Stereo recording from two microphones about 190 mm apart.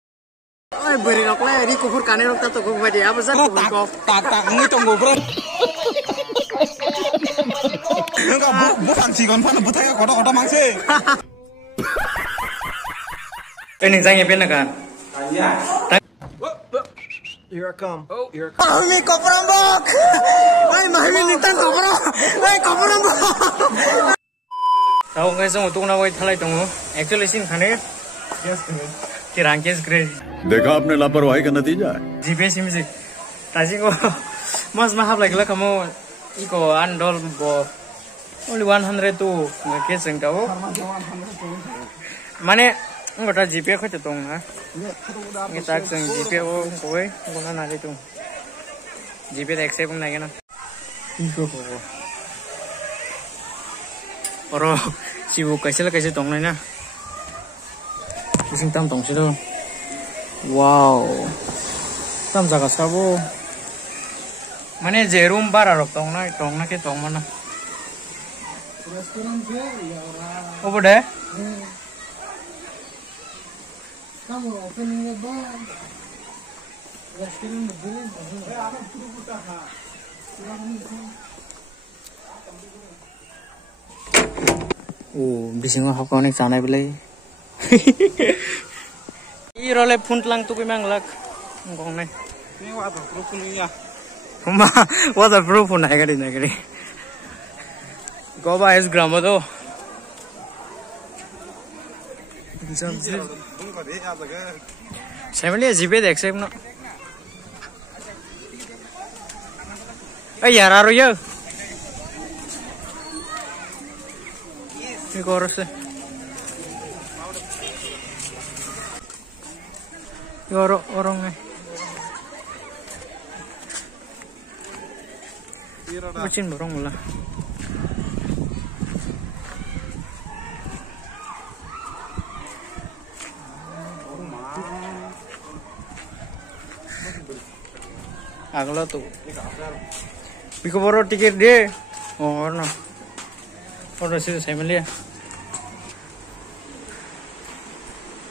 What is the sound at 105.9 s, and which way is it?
Speech, centre (ahead or behind).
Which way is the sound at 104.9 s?
Centre (ahead or behind).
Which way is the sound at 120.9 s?
25° right (ahead or behind).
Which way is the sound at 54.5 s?
5° left (ahead or behind).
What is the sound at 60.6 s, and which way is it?
Speech, 25° left (ahead or behind).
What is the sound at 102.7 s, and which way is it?
Speech, 15° left (ahead or behind).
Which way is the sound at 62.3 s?
10° left (ahead or behind).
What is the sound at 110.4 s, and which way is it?
Speech, 5° left (ahead or behind).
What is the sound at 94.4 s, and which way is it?
Speech, 15° left (ahead or behind).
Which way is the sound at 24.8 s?
Centre (ahead or behind).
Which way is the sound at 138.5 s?
20° left (ahead or behind).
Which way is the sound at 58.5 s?
15° left (ahead or behind).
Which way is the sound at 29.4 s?
5° left (ahead or behind).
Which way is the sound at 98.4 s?
15° left (ahead or behind).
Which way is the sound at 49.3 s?
10° left (ahead or behind).